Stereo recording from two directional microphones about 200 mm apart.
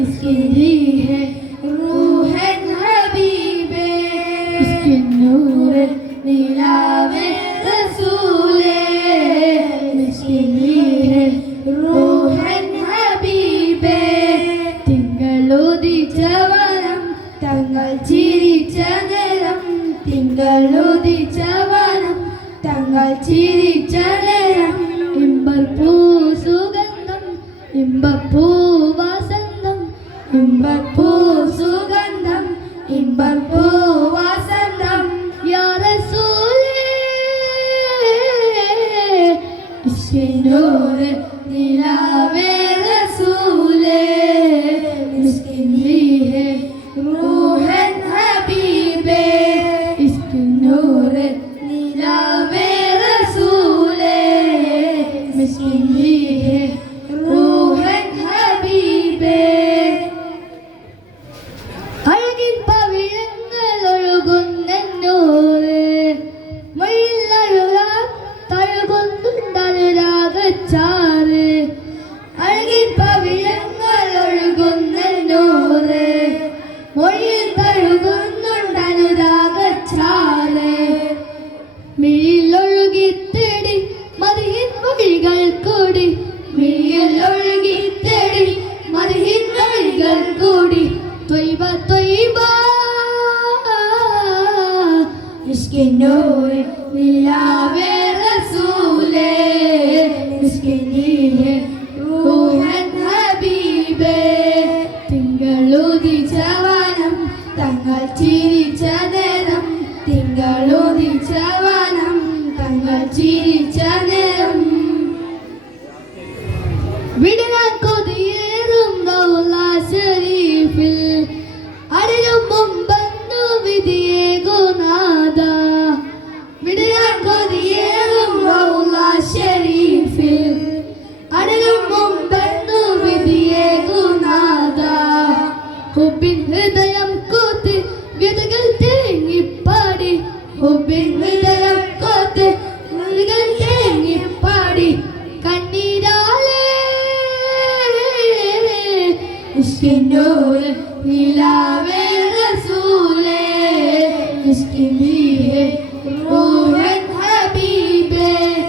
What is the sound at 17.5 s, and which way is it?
Child singing, 30° right (ahead or behind).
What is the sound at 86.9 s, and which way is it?
Child singing, 30° right (ahead or behind).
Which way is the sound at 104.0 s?
30° right (ahead or behind).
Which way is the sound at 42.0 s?
30° right (ahead or behind).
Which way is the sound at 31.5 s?
30° right (ahead or behind).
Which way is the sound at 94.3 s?
30° right (ahead or behind).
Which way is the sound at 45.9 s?
30° right (ahead or behind).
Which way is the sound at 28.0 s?
30° right (ahead or behind).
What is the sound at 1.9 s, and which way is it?
Child singing, 30° right (ahead or behind).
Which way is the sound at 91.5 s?
30° right (ahead or behind).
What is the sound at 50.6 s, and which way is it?
Music, 30° right (ahead or behind).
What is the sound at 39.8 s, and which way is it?
Music, 30° right (ahead or behind).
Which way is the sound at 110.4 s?
30° right (ahead or behind).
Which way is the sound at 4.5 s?
35° right (ahead or behind).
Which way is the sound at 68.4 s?
30° right (ahead or behind).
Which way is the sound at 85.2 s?
30° right (ahead or behind).